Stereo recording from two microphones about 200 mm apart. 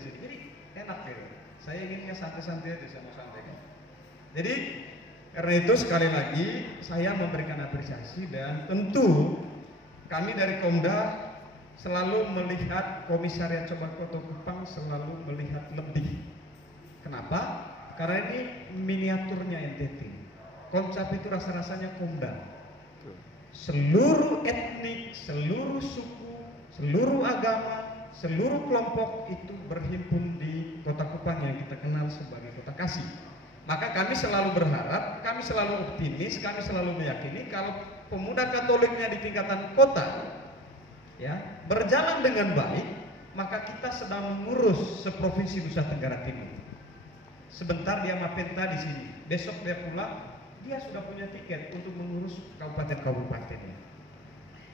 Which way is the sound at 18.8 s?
85° left.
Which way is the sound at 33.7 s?
90° left.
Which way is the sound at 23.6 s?
85° left.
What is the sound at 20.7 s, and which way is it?
A man's voice, 90° left.